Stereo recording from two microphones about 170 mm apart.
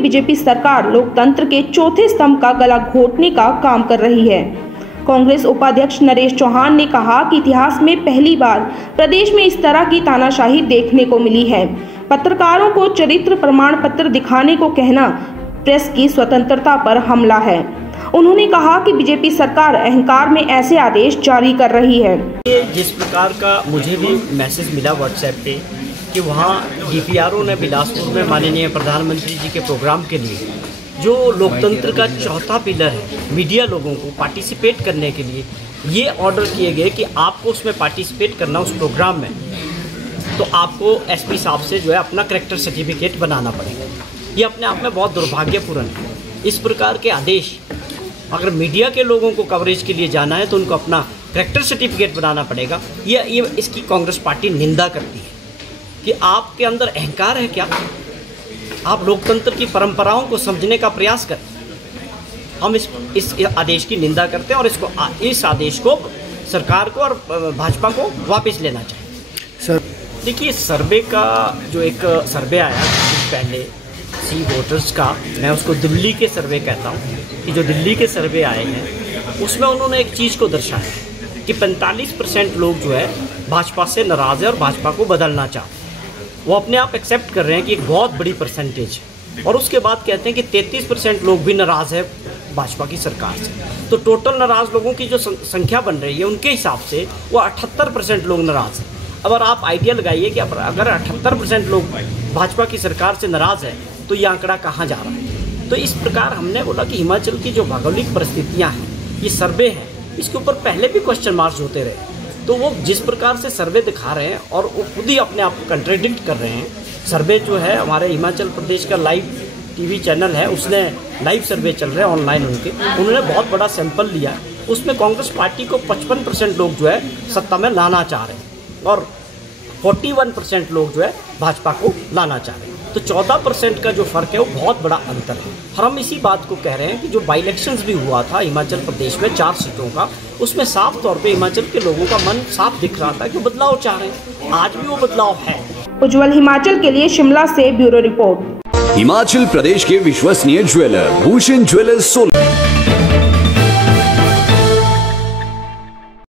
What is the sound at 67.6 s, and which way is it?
Speech, 40° right (ahead or behind).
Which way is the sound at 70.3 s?
35° right (ahead or behind).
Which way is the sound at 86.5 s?
30° right (ahead or behind).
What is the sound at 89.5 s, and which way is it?
A man's voice, 30° right (ahead or behind).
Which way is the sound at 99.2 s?
30° right (ahead or behind).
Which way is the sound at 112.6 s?
30° right (ahead or behind).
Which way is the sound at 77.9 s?
35° right (ahead or behind).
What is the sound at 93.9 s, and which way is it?
A man's voice, 35° right (ahead or behind).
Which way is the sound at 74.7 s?
30° right (ahead or behind).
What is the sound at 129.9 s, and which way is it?
Speech, 30° right (ahead or behind).